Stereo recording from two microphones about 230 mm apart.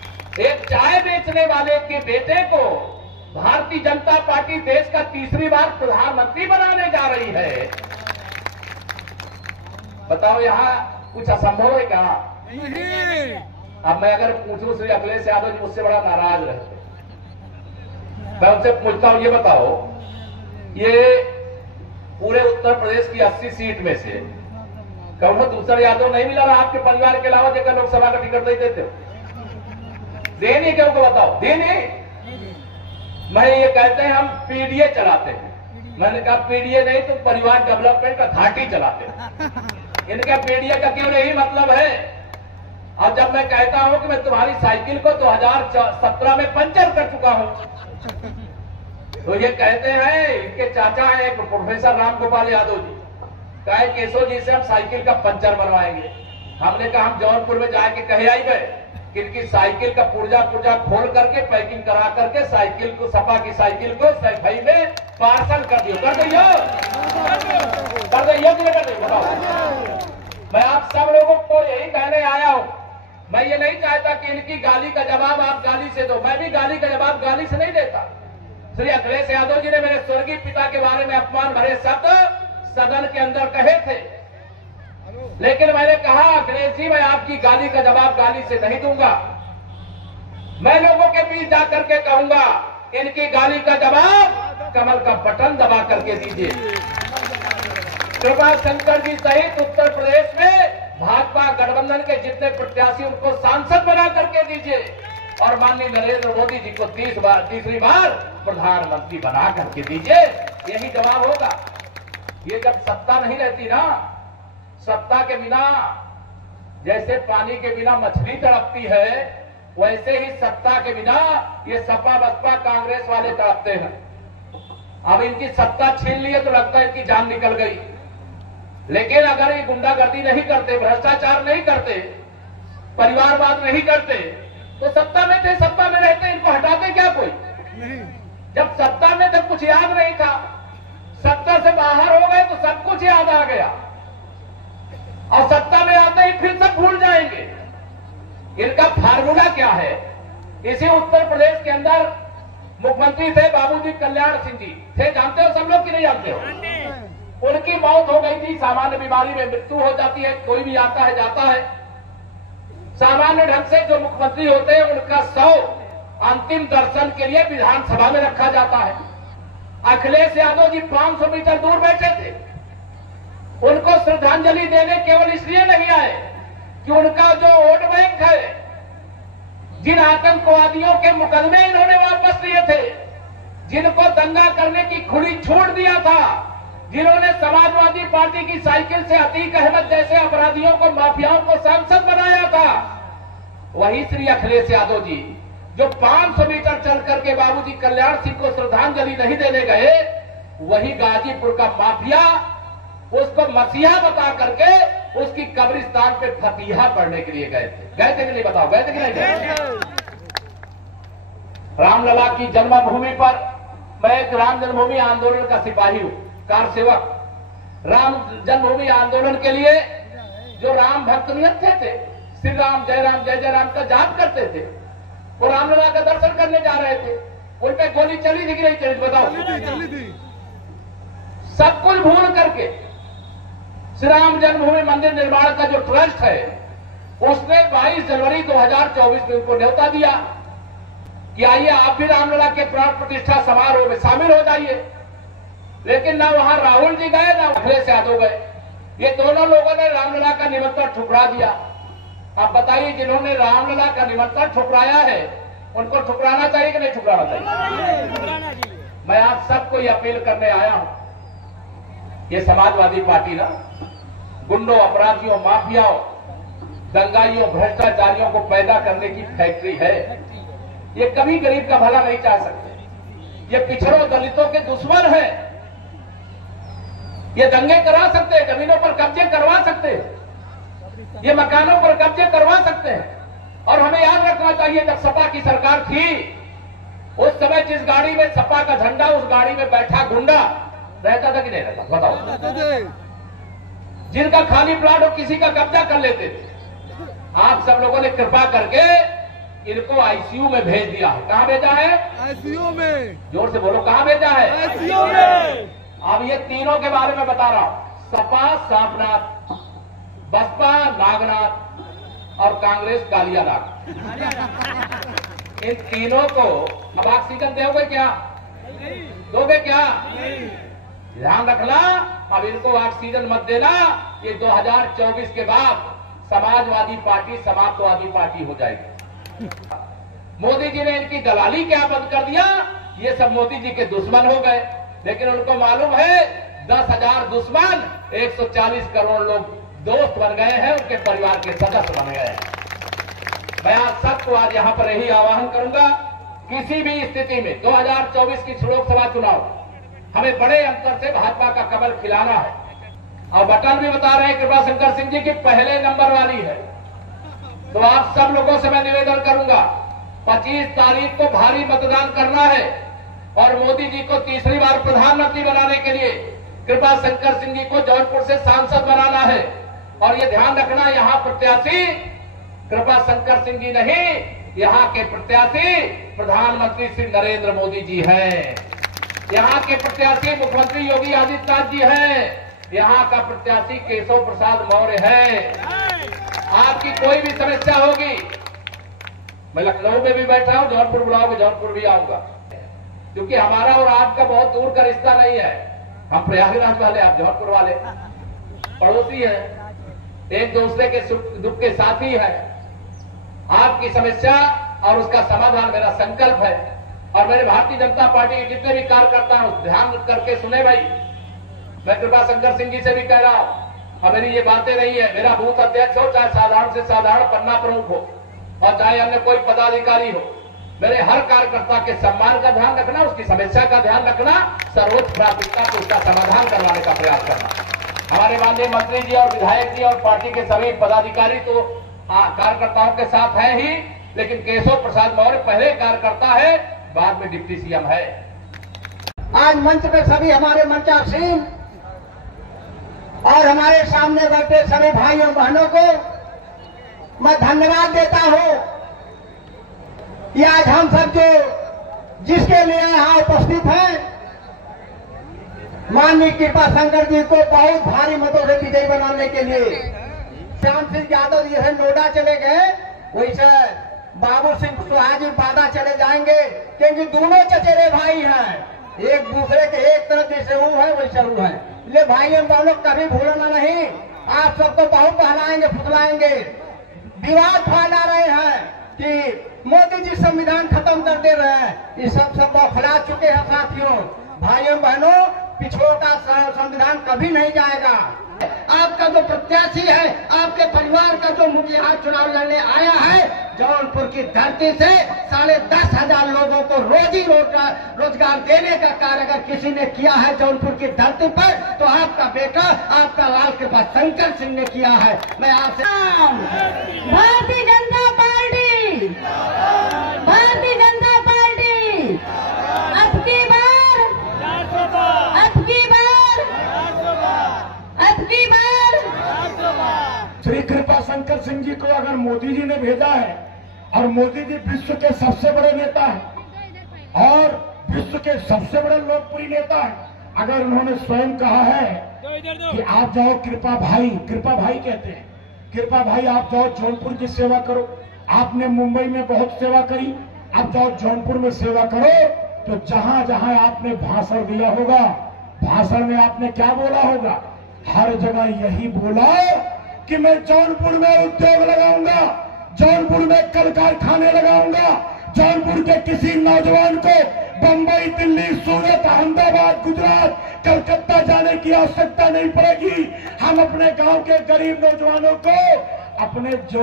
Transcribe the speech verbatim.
एक चाय बेचने वाले के बेटे को भारतीय जनता पार्टी देश का तीसरी बार प्रधानमंत्री बनाने जा रही है। बताओ यहाँ कुछ असंभव है क्या? अब मैं अगर पूछूं श्री अखिलेश यादव जी मुझसे बड़ा नाराज रहते, मैं उनसे पूछता हूं, ये बताओ, ये पूरे उत्तर प्रदेश की अस्सी सीट में से कौन दूसरा यादव नहीं मिला आपके परिवार के अलावा जगह लोकसभा का टिकट नहीं देते हो? देनी क्यों को बताओ, देनी? मैं ये कहते हैं हम पीडीए चलाते हैं। मैंने कहा पीडीए नहीं तो परिवार डेवलपमेंट अथॉरिटी चलाते हैं। इनका पीडीए का क्यों नहीं मतलब है? और जब मैं कहता हूं कि मैं तुम्हारी साइकिल को दो हजार सत्रह में पंचर कर चुका हूं, तो ये कहते हैं, इनके चाचा है प्रोफेसर राम गोपाल यादव जी, कहे केशव जी से हम साइकिल का पंचर बनवाएंगे। हमने कहा हम जौनपुर में जाके कहे आई गए कि इनकी साइकिल का पुर्जा पुर्जा खोल करके पैकिंग करा करके साइकिल को, सपा की साइकिल को भाई में पार्सल कर दियो। कर दियो कर दियो कि नहीं कर दियो बताओ। मैं आप सब लोगों को यही कहने आया हूं, मैं ये नहीं चाहता कि इनकी गाली का जवाब आप गाली से दो। मैं भी गाली का जवाब गाली से नहीं देता। श्री अखिलेश यादव जी ने मेरे स्वर्गीय पिता के बारे में अपमान भरे शब्द सदन के अंदर कहे थे, लेकिन मैंने कहा अखिलेश जी मैं आपकी गाली का जवाब गाली से नहीं दूंगा। मैं लोगों के बीच जाकर के कहूंगा इनकी गाली का जवाब कमल का बटन दबा करके दीजिए। कृपा शंकर जी सहित उत्तर प्रदेश में भाजपा गठबंधन के जितने प्रत्याशी उनको सांसद बना करके दीजिए और माननीय नरेंद्र मोदी जी को तीस बार तीसरी बार प्रधानमंत्री बना करके दीजिए। यही जवाब होगा। ये जब सत्ता नहीं रहती ना, सत्ता के बिना जैसे पानी के बिना मछली तड़पती है, वैसे ही सत्ता के बिना ये सपा बसपा कांग्रेस वाले तड़पते हैं। अब इनकी सत्ता छीन ली है तो लगता है इनकी जान निकल गई, लेकिन अगर ये गुंडागर्दी नहीं करते, भ्रष्टाचार नहीं करते, परिवारवाद नहीं करते, तो सत्ता में थे, सत्ता में रहते, इनको हटाते क्या कोई? जब सत्ता में जब कुछ याद नहीं था, सत्ता से बाहर हो गए तो सब कुछ याद आ गया, और सत्ता में आते ही फिर सब भूल जाएंगे। इनका फार्मूला क्या है? इसी उत्तर प्रदेश के अंदर मुख्यमंत्री थे बाबूजी कल्याण सिंह जी थे, जानते हो सब लोग कि नहीं जानते हो? उनकी मौत हो गई थी, सामान्य बीमारी में मृत्यु हो जाती है, कोई भी आता है जाता है। सामान्य ढंग से जो मुख्यमंत्री होते हैं उनका शव अंतिम दर्शन के लिए विधानसभा में रखा जाता है। अखिलेश यादव जी पांच सौ मीटर दूर बैठे थे, उनको श्रद्धांजलि देने केवल इसलिए नहीं आए कि उनका जो वोट बैंक है, जिन आतंकवादियों के मुकदमे इन्होंने वापस लिए थे, जिनको दंगा करने की खुली छूट दिया था, जिन्होंने समाजवादी पार्टी की साइकिल से अतीक अहमद जैसे अपराधियों को, माफियाओं को सांसद बनाया था, वही श्री अखिलेश यादव जी जो पांच सौ मीटर चल करके बाबूजी कल्याण सिंह को श्रद्धांजलि नहीं देने गए, वही गाजीपुर का माफिया उसको मसीहा बता करके उसकी कब्रिस्तान पे फतीहा पढ़ने के लिए गए थे। गए थे कि नहीं बताओ? गए थे कि नहीं गए? रामलला की जन्मभूमि पर मैं एक राम जन्मभूमि आंदोलन का सिपाही हूं, कार सेवक। राम जन्मभूमि आंदोलन के लिए जो राम भक्त नियत थे, श्री राम जय राम जय जय राम का जाप करते थे, वो रामलला का दर्शन करने जा रहे थे, उन पे गोली चली थी कि नहीं चली? बताओ। सब कुछ भूल करके श्री राम जन्मभूमि मंदिर निर्माण का जो ट्रस्ट है, उसने बाईस जनवरी दो हजार चौबीस में उनको न्योता दिया कि आइए आप भी रामलला के प्राण प्रतिष्ठा समारोह में शामिल हो जाइए। लेकिन ना वहां राहुल जी गए ना अखिलेश यादव गए। ये दोनों लोगों ने रामलला का निमंत्रण ठुकरा दिया। अब बताइए, जिन्होंने रामलला का निमंत्रण ठुकराया है उनको ठुकराना चाहिए कि नहीं ठुकराना चाहिए? मैं आप सबको ये अपील करने आया हूं, ये समाजवादी पार्टी ना गुंडों, अपराधियों, माफियाओं, दंगाइयों, भ्रष्टाचारियों को पैदा करने की फैक्ट्री है। ये कभी गरीब का भला नहीं चाह सकते। ये पिछड़ों दलितों के दुश्मन है। ये दंगे करा सकते हैं, जमीनों पर कब्जे करवा सकते हैं, ये मकानों पर कब्जे करवा सकते हैं। और हमें याद रखना चाहिए, जब सपा की सरकार थी उस समय जिस गाड़ी में सपा का झंडा, उस गाड़ी में बैठा गुंडा रहता था कि नहीं रहता? बताओ। जिनका खाली प्लाट हो किसी का कब्जा कर लेते थे। आप सब लोगों ने कृपा करके इनको आईसीयू में भेज दिया। कहां भेजा है? आईसीयू में। जोर से बोलो, कहां भेजा है? आईसीयू में। अब ये तीनों के बारे में बता रहा हूं। सपा सांपनाथ, बसपा नागनाथ और कांग्रेस कालियानाथ। इन तीनों को अब ऑक्सीजन दोगे क्या? दोगे क्या? ध्यान रखना, अब इनको ऑक्सीजन मत देना। ये दो हजार चौबीस के बाद समाजवादी पार्टी समाजवादी पार्टी हो जाएगी। मोदी जी ने इनकी दलाली क्या बंद कर दिया, ये सब मोदी जी के दुश्मन हो गए। लेकिन उनको मालूम है दस हजार दुश्मन, एक सौ चालीस करोड़ लोग दोस्त बन गए हैं, उनके परिवार के सदस्य बन गए हैं। मैं आज सबको आज यहां पर यही आह्वान करूंगा, किसी भी स्थिति में दो हजार चौबीस की लोकसभा चुनाव हमें बड़े अंतर से भाजपा का कमल खिलाना है। और बटन भी बता रहे हैं कृपा शंकर सिंह जी की पहले नंबर वाली है। तो आप सब लोगों से मैं निवेदन करूंगा, पच्चीस तारीख को भारी मतदान करना है और मोदी जी को तीसरी बार प्रधानमंत्री बनाने के लिए कृपा शंकर सिंह जी को जौनपुर से सांसद बनाना है। और ये ध्यान रखना, यहाँ प्रत्याशी कृपा शंकर सिंह जी नहीं, यहाँ के प्रत्याशी प्रधानमंत्री श्री नरेंद्र मोदी जी हैं। यहाँ के प्रत्याशी मुख्यमंत्री योगी आदित्यनाथ जी हैं। यहाँ का प्रत्याशी केशव प्रसाद मौर्य है। आपकी कोई भी समस्या होगी, मैं लखनऊ में भी बैठा हूं, जौनपुर बुलाओगे जौनपुर भी आऊंगा, क्योंकि हमारा और आपका बहुत दूर का रिश्ता नहीं है। हम प्रयागराज वाले, आप जौनपुर वाले, पड़ोसी हैं, एक दूसरे के सुख दुख के साथी हैं। आपकी समस्या और उसका समाधान मेरा संकल्प है। और मेरे भारतीय जनता पार्टी के जितने भी कार्यकर्ता हूं, ध्यान करके सुने भाई, मैं कृपा शंकर सिंह जी से भी कह रहा हूं, और मेरी ये बातें नहीं है, मेरा बूथ अध्यक्ष हो, चाहे साधारण से साधारण पन्ना प्रमुख हो और चाहे अन्य कोई पदाधिकारी हो, मेरे हर कार्यकर्ता के सम्मान का ध्यान रखना, उसकी समस्या का ध्यान रखना, सर्वोच्च प्राथमिकता से उसका समाधान करवाने का प्रयास करना। हमारे माननीय मंत्री जी और विधायक जी और पार्टी के सभी पदाधिकारी तो कार्यकर्ताओं के साथ है ही, लेकिन केशव प्रसाद मौर्य पहले कार्यकर्ता है, बाद में डिप्टी सीएम है। आज मंच पे सभी हमारे मंचासीन और हमारे सामने बैठे सभी भाइयों बहनों को मैं धन्यवाद देता हूं कि आज हम सब जो जिसके लिए यहां उपस्थित हैं, माननीय कृपा शंकर जी को बहुत भारी मतों से विजयी बनाने के लिए श्याम सिंह यादव जैसे नोएडा चले गए, वैसे बाबू सिंह कुशवाहा जी बादा चले जाएंगे, क्योंकि दोनों चचेरे भाई हैं, एक दूसरे के एक तरफ जैसे वो है वैसे वो है। ले भाइयों बहनों कभी भूलना नहीं, आप सबको बहुत बहलाएंगे फुसलाएंगे। विवाद फैला रहे हैं कि मोदी जी संविधान खत्म कर दे रहे हैं, ये सब सब बौखला चुके हैं साथियों। भाइयों बहनों, पिछोटा संविधान कभी नहीं जाएगा। आपका जो प्रत्याशी है, आपके परिवार का जो मुखिया चुनाव लड़ने आया है, जौनपुर की धरती से साढ़े दस हजार लोगों को रोजी रोजगार रोजगार देने का कार्य अगर किसी ने किया है जौनपुर की धरती पर, तो आपका बेटा, आपका लाल कृपा शंकर सिंह ने किया है। मैं आपसे भारतीय जनता पार्टी, भारतीय जनता पार्टी अब की बार, अब की बार, अब की बार श्री कृपा शंकर सिंह जी को अगर मोदी जी ने भेजा है, और मोदी जी विश्व के सबसे बड़े नेता है और विश्व के सबसे बड़े लोकप्रिय नेता है, अगर उन्होंने स्वयं कहा है कि आप जाओ कृपा भाई, कृपा भाई कहते हैं, कृपा भाई आप जाओ जौनपुर की सेवा करो, आपने मुंबई में बहुत सेवा करी, आप जाओ जौनपुर में सेवा करो, तो जहां जहां आपने भाषण दिया होगा, भाषण में आपने क्या बोला होगा, हर जगह यही बोला कि मैं जौनपुर में उद्योग लगाऊंगा, जौनपुर में कल कारखाने लगाऊंगा, जौनपुर के किसी नौजवान को बंबई, दिल्ली, सूरत, अहमदाबाद, गुजरात, कलकत्ता जाने की आवश्यकता नहीं पड़ेगी। हम अपने गांव के गरीब नौजवानों को अपने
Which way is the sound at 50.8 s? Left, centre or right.
Right.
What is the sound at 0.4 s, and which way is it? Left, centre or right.
Speech, right.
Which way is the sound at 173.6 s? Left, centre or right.
Right.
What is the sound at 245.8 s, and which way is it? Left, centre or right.
Speech, right.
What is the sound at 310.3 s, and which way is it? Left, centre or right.
A man's voice, right.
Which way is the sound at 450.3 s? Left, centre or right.
Right.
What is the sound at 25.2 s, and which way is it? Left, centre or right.
A man's voice, right.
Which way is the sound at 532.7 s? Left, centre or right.
Right.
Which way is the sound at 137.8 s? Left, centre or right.
Right.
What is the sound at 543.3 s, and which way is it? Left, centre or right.
A man's voice, right.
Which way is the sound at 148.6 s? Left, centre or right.
Right.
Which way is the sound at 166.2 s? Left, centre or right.
Right.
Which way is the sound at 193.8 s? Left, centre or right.
Right.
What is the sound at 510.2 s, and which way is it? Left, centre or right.
Child singing, right.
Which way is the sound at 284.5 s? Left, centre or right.
Right.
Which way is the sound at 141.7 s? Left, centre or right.
Right.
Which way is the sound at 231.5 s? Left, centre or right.
Right.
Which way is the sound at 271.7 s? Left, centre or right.
Right.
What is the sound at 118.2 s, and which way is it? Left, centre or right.
A woman's voice, right.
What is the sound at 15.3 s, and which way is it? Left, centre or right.
Speech, right.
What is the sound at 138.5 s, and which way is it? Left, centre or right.
A woman's voice, right.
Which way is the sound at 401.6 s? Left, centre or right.
Right.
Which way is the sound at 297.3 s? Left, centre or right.
Right.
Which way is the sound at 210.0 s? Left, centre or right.
Centre.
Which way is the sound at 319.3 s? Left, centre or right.
Right.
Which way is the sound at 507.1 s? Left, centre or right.
Right.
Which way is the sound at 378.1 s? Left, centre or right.
Right.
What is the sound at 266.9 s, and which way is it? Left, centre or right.
A man's voice, right.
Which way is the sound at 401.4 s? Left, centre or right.
Right.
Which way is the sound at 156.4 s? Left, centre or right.
Left.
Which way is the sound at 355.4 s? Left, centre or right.
Right.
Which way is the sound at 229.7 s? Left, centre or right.
Right.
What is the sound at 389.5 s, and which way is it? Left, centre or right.
A man's voice, right.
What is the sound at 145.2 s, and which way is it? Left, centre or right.
Speech, right.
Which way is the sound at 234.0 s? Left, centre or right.
Right.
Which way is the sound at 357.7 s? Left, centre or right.
Right.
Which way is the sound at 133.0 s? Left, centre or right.
Right.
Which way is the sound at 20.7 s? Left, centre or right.
Right.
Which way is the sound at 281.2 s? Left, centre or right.
Right.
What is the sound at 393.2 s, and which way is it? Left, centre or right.
A man's voice, right.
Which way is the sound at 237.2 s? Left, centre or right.
Right.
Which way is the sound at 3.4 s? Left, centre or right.
Right.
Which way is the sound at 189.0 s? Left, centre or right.
Right.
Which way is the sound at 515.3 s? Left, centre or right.
Right.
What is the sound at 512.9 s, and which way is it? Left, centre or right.
Music, right.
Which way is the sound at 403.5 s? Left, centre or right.
Right.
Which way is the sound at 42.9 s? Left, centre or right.
Right.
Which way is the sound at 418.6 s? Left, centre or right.
Right.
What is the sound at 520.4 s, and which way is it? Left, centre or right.
Speech, right.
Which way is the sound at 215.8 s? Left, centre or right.
Right.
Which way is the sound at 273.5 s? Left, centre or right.
Right.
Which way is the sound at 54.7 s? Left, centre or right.
Right.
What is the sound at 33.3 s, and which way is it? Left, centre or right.
A man's voice, right.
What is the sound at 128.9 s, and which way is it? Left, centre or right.
A woman's voice, right.